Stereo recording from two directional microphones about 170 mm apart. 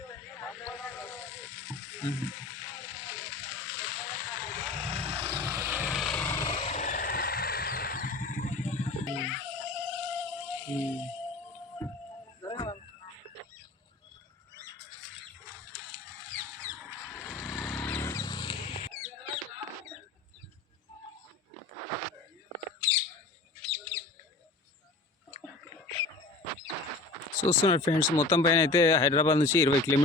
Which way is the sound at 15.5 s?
15° right (ahead or behind).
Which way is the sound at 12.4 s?
30° left (ahead or behind).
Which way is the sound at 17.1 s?
5° right (ahead or behind).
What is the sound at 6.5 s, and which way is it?
Wild animals, 40° left (ahead or behind).